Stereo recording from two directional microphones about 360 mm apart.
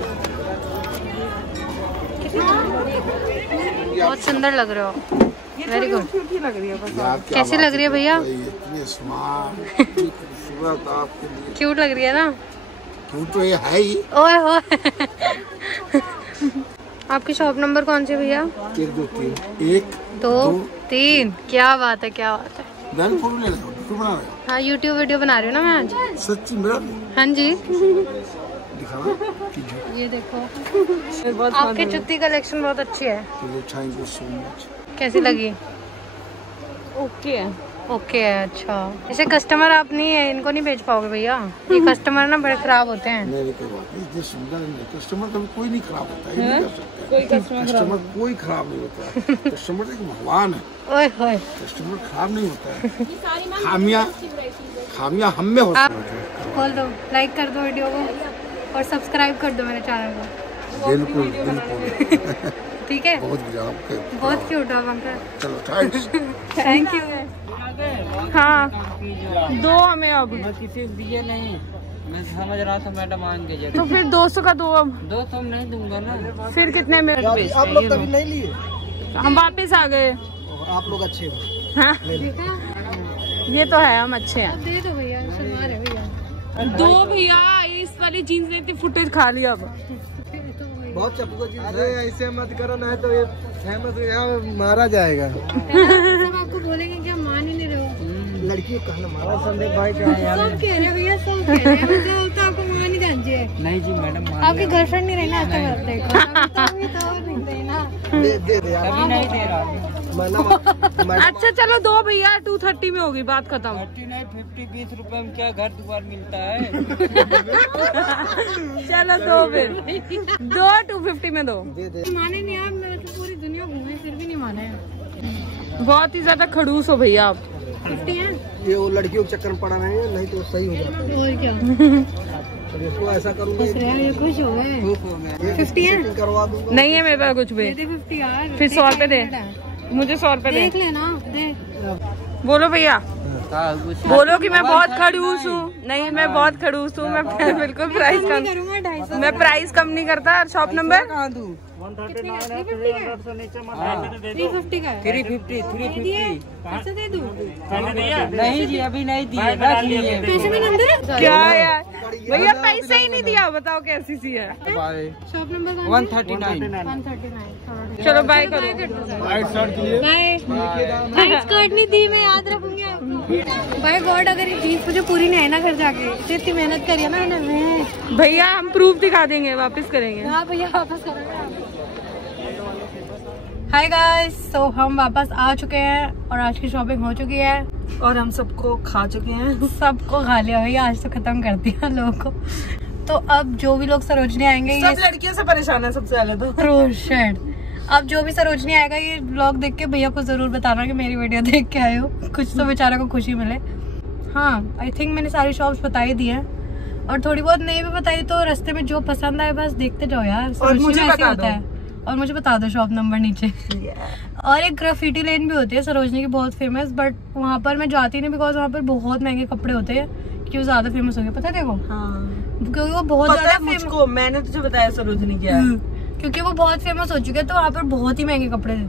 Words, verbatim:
बहुत सुंदर लग रहे हो, वेरी गुड। लग रही है कैसी लग रही है भैया? क्यूट लग रही है ना? क्यूट तो ये है ही। ओए होए आपकी शॉप नंबर कौन सी भैया? एक दो तीन एक दो, दो तीन। क्या बात है, क्या बात है। हाँ यूट्यूब वीडियो बना रही हूँ ना मैं आज। सच्ची मेरा? हाँ जी। ये देखो आपकी जुत्ती कलेक्शन बहुत अच्छी है। Thank you so much. कैसी लगी? ओके है। ओके है, अच्छा। ऐसे कस्टमर आप नहीं है, इनको नहीं भेज पाओगे भैया? ये कस्टमर ना बड़े खराब होते हैं। नहीं कोई बात नहीं, इतने सुंदर है कस्टमर, कभी कोई नहीं खराब होता है, नहीं कर सकते। कोई कस्टमर कस्टमर कोई खराब नहीं होता। कस्टमर एक भगवान है। ओए होए कस्टमर खराब नहीं होता है। खामियां खामियां हम में होती है। खोल दो, लाइक कर दो वीडियो को और सब्सक्राइब कर दो मेरे चैनल को। बिल्कुल बिल्कुल ठीक है। बहुत बहुत क्यूट है अंकल। चलो थैंक्स। Thank you. हाँ दो हमें अब। मैं किसी दिए नहीं, मैं समझ रहा था मैडम आएंगे जरूर। तो फिर दो सौ का दो अब। दो सौ नहीं दूंगा ना। फिर कितने में? आप लोग कभी नहीं लिए? हम वापस आ गए। आप लोग अच्छे हो। हाँ ये तो है, हम अच्छे हैं। दे दो भैया, सलवार है भैया। दो भैया, इस वाली जीन्स नहीं थी, फुटेज खा लिया अब। बहुत चपको जीन्स। अरे ऐसे मत करो ना, तो ये फेमस यहाँ मारा जाएगा। सब आपको बोलेंगे कि हम मान ही नहीं रहे हो। लड़की को कहना मारा। संदीप भाई क्या है? सब कह रहे भैया, सब कह रहे हैं, तो आपको मान ही दीजिए। नहीं जी मैडम, आपकी गर्लफ्रेंड नहीं रहना आता है। देखो दे दे दे, अभी नहीं दे रहा। अच्छा चलो दो भैया, टू थर्टी में होगी बात खत्म। थर्टी नहीं फिफ्टी, बीस रुपए में क्या घर द्वार मिलता है। चलो दो फिर, दो टू फिफ्टी में दो। दे दे। माने नहीं आप, मैं तो पूरी दुनिया घूमे फिर भी नहीं माने। बहुत ही ज्यादा खड़ूस हो भैया आप। फिफ्टी है ये वो लड़कियों के चक्कर में पड़ा रहे हैं, नहीं तो सही हो जाता है। और क्या इसको ऐसा करूँगा ये खुश हो गए। फिफ्टी है करवा दूंगा। नहीं है मेरे पास कुछ भी। फिफ्टी यार, फिर सौ रुपए दे मुझे, सौ रुपए देख लेना। दे बोलो भैया, बोलो कि मैं बहुत खड़ूस हूँ। नहीं मैं बहुत खड़ूस हूँ, मैं बिल्कुल प्राइस कम, मैं प्राइस कम नहीं करता। शॉप नंबर थ्री फिफ्टी का थ्री फिफ्टी थ्री फिफ्टी दे दूं? नहीं जी अभी नहीं दिए। क्या यार भैया, पैसे ही नहीं दिया, बताओ कैसी सी है। Shop number one thirty nine. चलो बाय करो। बाय स्कर्ट नहीं दी, मैं याद रखूंगी आपको। बाय गॉड, अगर ये जीन्स मुझे पूरी नहीं है ना घर जाके, इतनी मेहनत करी है ना मैंने। भैया हम प्रूफ दिखा देंगे, वापस करेंगे। हाँ भैया वापस करेंगे। हाय गाइस, सो हम वापस आ चुके हैं और आज की शॉपिंग हो चुकी है और हम सबको खा चुके हैं। सबको खा लिया भैया, आज तो खत्म कर दिया लोगों को। तो अब जो भी लोग सरोजनी आएंगे, सब ये लड़कियों से परेशान है सबसे पहले तो। True shit. अब जो भी सरोजनी आएगा, ये ब्लॉग देख के भैया को जरूर बताना कि मेरी वीडियो देख के आए हो, कुछ तो बेचारा को खुशी मिले। हाँ आई थिंक मैंने सारी शॉप्स बता ही दी है, और थोड़ी बहुत नहीं भी बताई तो रास्ते में जो पसंद आए बस देखते जाओ यार। और मुझे बता होता है, और मुझे बता दो शॉप नंबर नीचे। yeah. और एक ग्राफिटी लेन भी होती है सरोजनी की, बहुत फेमस, बट वहाँ पर मैं जाती नहीं बिकॉज वहाँ पर बहुत महंगे कपड़े होते हैं, क्योंकि वो ज्यादा फेमस हो गए, पता है देखो। हाँ क्योंकि वो बहुत ज्यादा मुझको, मैंने तुझे बताया सरोजनी क्या है, क्योंकि वो बहुत फेमस हो चुके हैं, तो वहाँ पर बहुत ही महंगे कपड़े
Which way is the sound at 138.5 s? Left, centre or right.
Centre.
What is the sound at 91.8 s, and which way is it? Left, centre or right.
Speech, centre.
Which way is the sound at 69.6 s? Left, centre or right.
Centre.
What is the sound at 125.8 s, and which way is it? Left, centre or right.
Speech, centre.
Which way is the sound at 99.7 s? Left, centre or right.
Centre.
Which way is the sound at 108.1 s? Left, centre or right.
Centre.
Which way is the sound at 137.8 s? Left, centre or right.
Centre.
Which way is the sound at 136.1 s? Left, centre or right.
Centre.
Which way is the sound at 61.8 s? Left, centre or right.
Centre.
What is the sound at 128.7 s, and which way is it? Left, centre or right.
Speech, centre.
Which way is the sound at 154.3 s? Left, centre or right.
Centre.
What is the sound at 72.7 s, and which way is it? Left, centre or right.
Speech, centre.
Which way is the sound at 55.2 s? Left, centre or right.
Centre.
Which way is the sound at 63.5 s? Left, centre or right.
Centre.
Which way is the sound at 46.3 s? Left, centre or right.
Centre.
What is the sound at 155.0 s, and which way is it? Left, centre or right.
A woman's voice, left.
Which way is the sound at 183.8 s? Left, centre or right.
Centre.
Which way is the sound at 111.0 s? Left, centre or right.
Centre.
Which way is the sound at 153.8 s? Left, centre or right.
Centre.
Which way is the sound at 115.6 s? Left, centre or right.
Centre.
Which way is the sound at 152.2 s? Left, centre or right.
Centre.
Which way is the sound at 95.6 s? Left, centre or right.
Centre.